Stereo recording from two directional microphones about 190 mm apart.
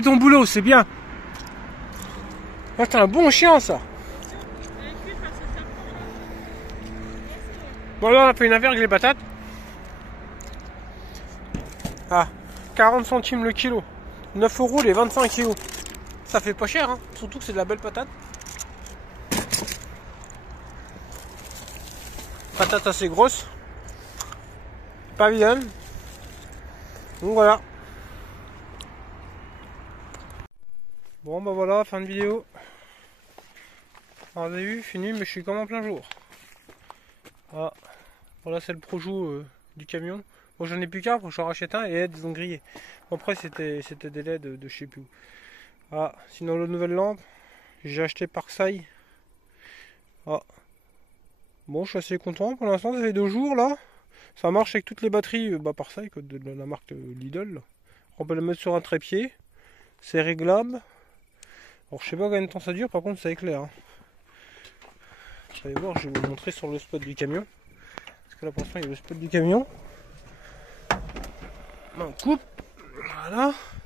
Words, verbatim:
Ton boulot, c'est bien. Ah, t'es un bon chien, ça. Bon, là, on a fait une affaire avec les batates. Ah, quarante centimes le kilo. neuf euros les vingt-cinq kilos. Ça fait pas cher, hein. Surtout que c'est de la belle patate. Patate assez grosse. Pas vilaine. Donc voilà. Bon bah voilà, fin de vidéo. Alors, vous avez vu, fini, mais je suis comme en plein jour. Ah, voilà, c'est le projou euh, du camion. Bon, j'en ai plus qu'un, j'en rachète un et les L E D ils ont grillé. Bon, après c'était c'était des L E D de, de je sais plus où. Ah, sinon la nouvelle lampe, j'ai acheté Parkside. Ah. Bon, je suis assez content pour l'instant, ça fait deux jours là. Ça marche avec toutes les batteries, euh, bah Parkside, de, de la marque Lidl. Là. On peut le mettre sur un trépied. C'est réglable. Alors je sais pas combien de temps ça dure, par contre ça éclaire. Hein. Vous allez voir, je vais vous montrer sur le spot du camion. Parce que là pour l'instant il y a le spot du camion. On coupe. Voilà.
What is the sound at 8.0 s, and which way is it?
Speech, 10° left (ahead or behind).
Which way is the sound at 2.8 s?
25° left (ahead or behind).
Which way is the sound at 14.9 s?
15° left (ahead or behind).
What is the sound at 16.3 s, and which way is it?
Speech, centre (ahead or behind).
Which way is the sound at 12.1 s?
10° left (ahead or behind).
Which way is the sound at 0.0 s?
20° left (ahead or behind).